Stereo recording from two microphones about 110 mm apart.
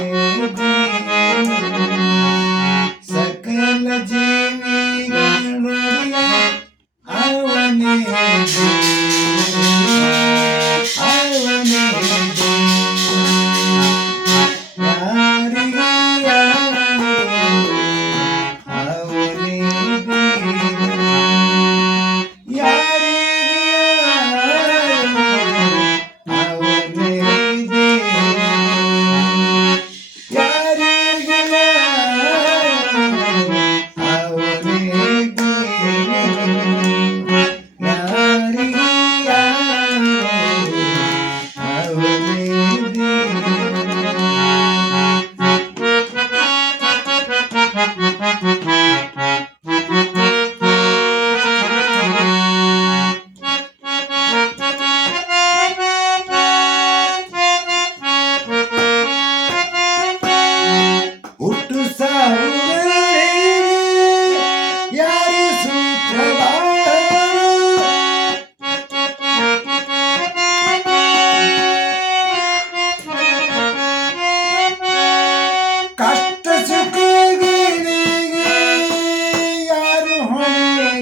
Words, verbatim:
ಸಕಲ ಜೀವಿಗಳು ಅವನೇ ಅವನೇ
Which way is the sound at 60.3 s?
5° right (ahead or behind).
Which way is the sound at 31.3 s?
10° left (ahead or behind).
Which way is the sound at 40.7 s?
15° right (ahead or behind).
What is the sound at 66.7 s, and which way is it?
Music, 5° right (ahead or behind).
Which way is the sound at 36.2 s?
15° left (ahead or behind).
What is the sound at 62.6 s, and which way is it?
Music, centre (ahead or behind).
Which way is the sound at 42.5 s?
Centre (ahead or behind).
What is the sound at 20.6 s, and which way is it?
Accordion, centre (ahead or behind).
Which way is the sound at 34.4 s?
Centre (ahead or behind).